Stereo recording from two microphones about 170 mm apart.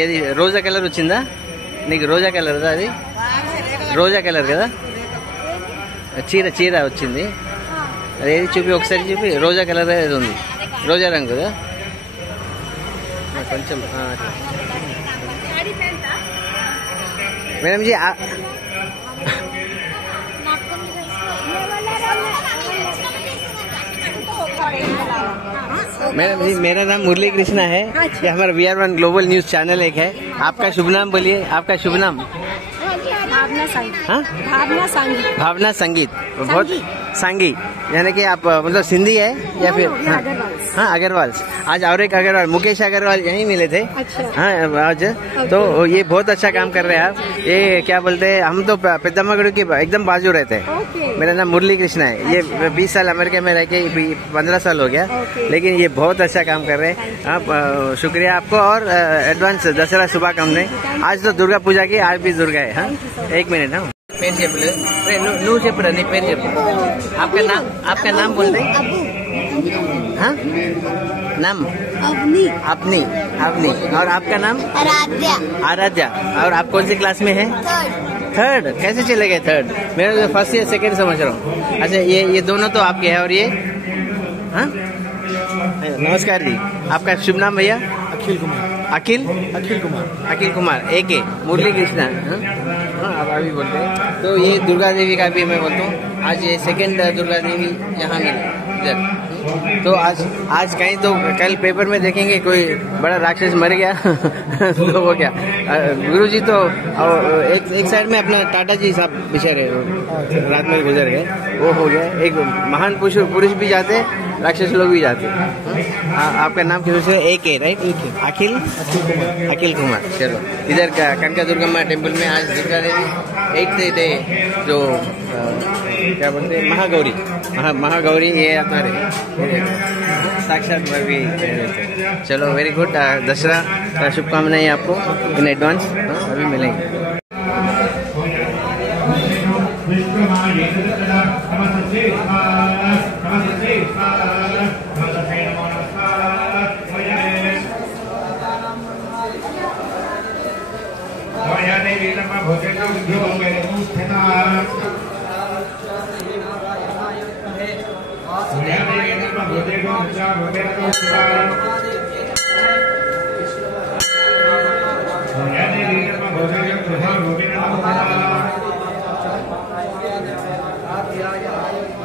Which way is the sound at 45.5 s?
15° left (ahead or behind).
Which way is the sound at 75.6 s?
10° right (ahead or behind).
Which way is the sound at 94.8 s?
10° left (ahead or behind).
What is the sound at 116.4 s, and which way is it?
A man's voice, 20° right (ahead or behind).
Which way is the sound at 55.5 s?
10° right (ahead or behind).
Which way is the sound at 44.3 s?
10° right (ahead or behind).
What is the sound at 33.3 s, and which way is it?
Speech, 30° right (ahead or behind).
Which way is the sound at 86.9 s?
5° right (ahead or behind).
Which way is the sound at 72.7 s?
20° right (ahead or behind).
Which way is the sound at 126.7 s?
35° right (ahead or behind).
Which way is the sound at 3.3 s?
90° right.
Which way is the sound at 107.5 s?
30° right (ahead or behind).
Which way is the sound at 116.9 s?
40° right (ahead or behind).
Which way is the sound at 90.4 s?
5° left (ahead or behind).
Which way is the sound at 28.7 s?
15° right (ahead or behind).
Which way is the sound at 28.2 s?
45° right (ahead or behind).